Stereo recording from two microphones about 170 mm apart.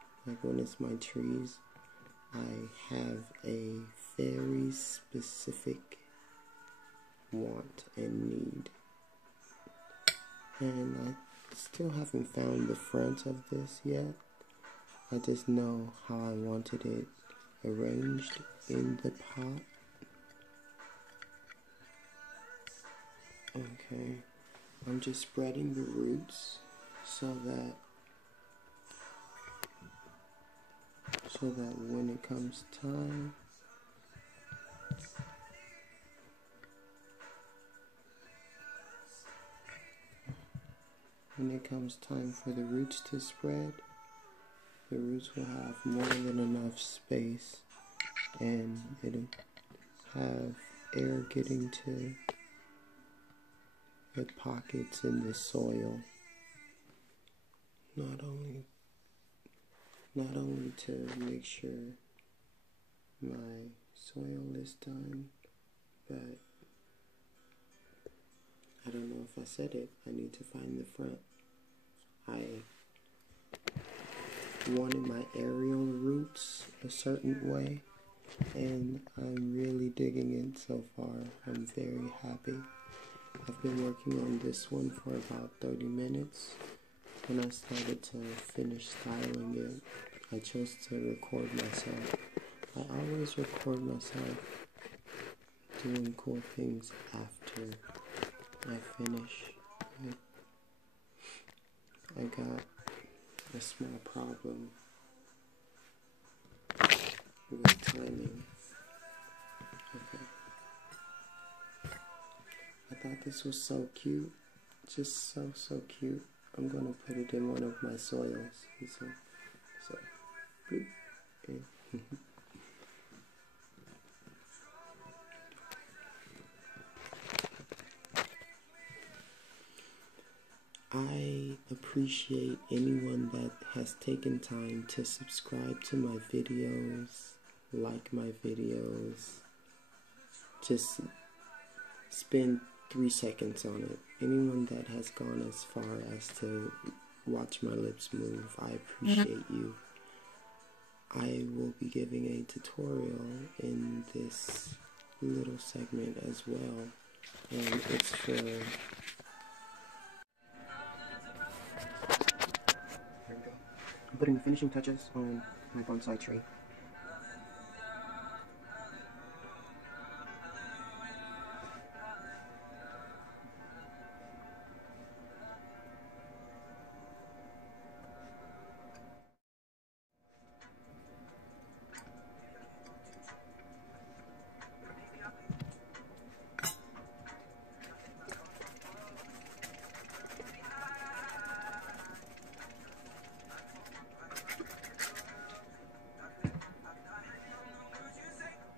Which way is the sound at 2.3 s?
45° right (ahead or behind).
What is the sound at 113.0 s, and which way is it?
Speech, 45° right (ahead or behind).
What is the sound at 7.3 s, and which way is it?
Speech, 40° right (ahead or behind).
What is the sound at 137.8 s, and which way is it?
Speech, 40° right (ahead or behind).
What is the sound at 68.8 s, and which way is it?
Speech, 40° right (ahead or behind).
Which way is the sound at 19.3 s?
30° right (ahead or behind).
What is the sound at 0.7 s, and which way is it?
Speech, 45° right (ahead or behind).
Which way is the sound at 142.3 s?
40° right (ahead or behind).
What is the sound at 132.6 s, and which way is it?
Speech, 40° right (ahead or behind).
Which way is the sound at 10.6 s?
45° right (ahead or behind).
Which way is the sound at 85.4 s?
30° right (ahead or behind).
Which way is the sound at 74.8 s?
35° right (ahead or behind).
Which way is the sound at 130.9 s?
40° right (ahead or behind).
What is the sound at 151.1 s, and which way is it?
Speech, 35° right (ahead or behind).